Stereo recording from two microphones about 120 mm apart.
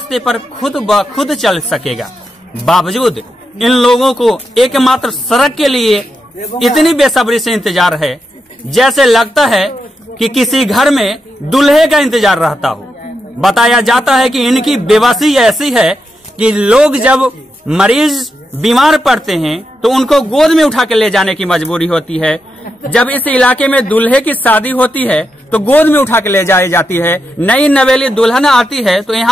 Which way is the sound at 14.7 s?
Centre (ahead or behind).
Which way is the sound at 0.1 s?
Centre (ahead or behind).